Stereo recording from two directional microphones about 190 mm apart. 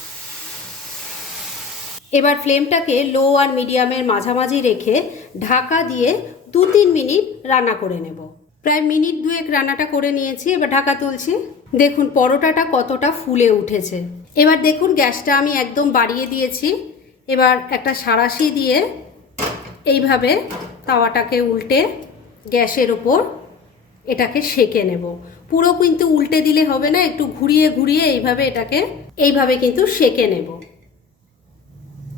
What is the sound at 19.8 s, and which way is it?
A woman's voice, 60° left (ahead or behind).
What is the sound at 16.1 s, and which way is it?
A woman's voice, 50° left (ahead or behind).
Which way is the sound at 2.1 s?
35° left (ahead or behind).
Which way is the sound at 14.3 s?
50° left (ahead or behind).